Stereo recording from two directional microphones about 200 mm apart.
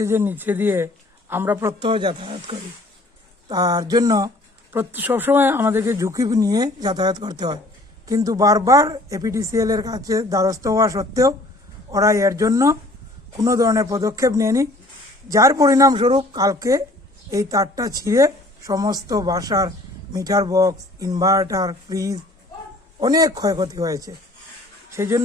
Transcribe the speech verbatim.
যে নিচে দিয়ে আমরা প্রত্যহ যাতায়াত করি, তার জন্য সবসময় আমাদেরকে ঝুঁকি নিয়ে যাতায়াত করতে হয়। কিন্তু বারবার এপিডিসিএল এর কাছে দ্বারস্থ হওয়া সত্ত্বেও ওরা এর জন্য কোনো ধরনের পদক্ষেপ নেয়নি, যার পরিণামস্বরূপ কালকে এই তারটা ছিঁড়ে সমস্ত বাসার মিটার বক্স, ইনভার্টার, ফ্রিজ অনেক ক্ষয়ক্ষতি হয়েছে। সেই জন্য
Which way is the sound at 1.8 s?
25° right (ahead or behind).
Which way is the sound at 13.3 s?
15° right (ahead or behind).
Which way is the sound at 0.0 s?
10° right (ahead or behind).